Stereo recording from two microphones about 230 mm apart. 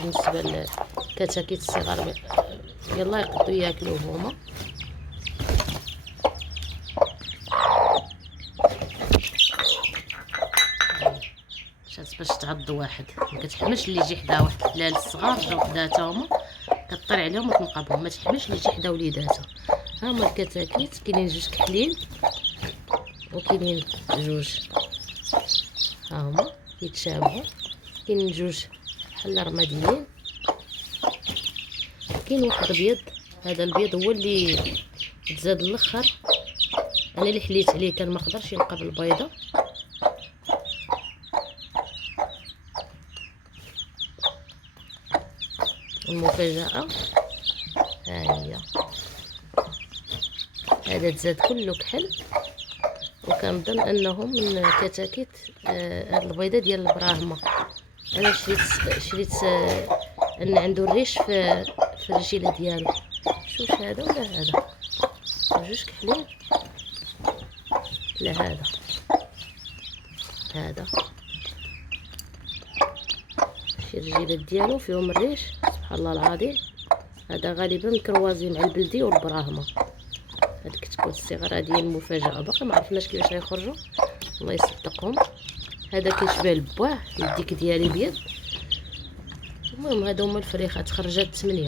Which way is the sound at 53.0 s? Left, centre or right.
Centre.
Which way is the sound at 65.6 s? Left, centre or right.
Centre.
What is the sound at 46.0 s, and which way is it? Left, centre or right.
Speech, centre.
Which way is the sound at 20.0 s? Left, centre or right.
Centre.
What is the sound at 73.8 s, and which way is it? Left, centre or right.
Chicken, centre.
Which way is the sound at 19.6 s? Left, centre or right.
Centre.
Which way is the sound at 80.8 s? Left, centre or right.
Centre.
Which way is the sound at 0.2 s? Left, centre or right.
Centre.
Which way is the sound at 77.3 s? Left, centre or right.
Centre.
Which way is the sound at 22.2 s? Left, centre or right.
Right.